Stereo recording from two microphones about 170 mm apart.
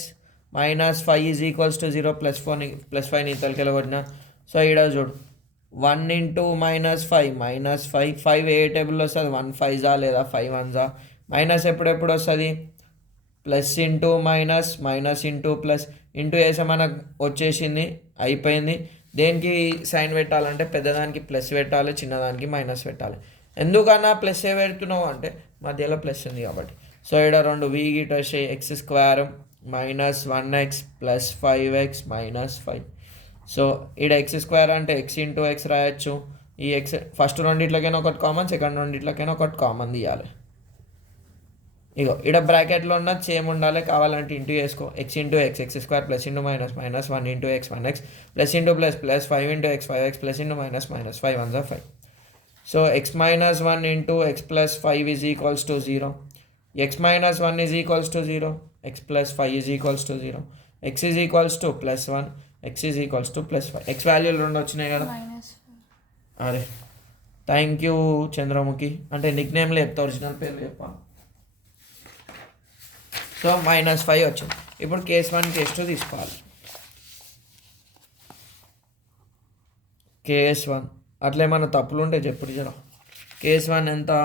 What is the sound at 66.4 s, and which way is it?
Speech, 50° left (ahead or behind).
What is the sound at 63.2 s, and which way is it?
Speech, 40° left (ahead or behind).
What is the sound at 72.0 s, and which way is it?
Dishes, 75° left (ahead or behind).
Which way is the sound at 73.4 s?
40° left (ahead or behind).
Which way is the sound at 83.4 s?
50° left (ahead or behind).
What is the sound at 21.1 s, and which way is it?
Speech, 45° left (ahead or behind).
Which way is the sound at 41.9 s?
40° left (ahead or behind).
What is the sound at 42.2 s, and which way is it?
Speech, 45° left (ahead or behind).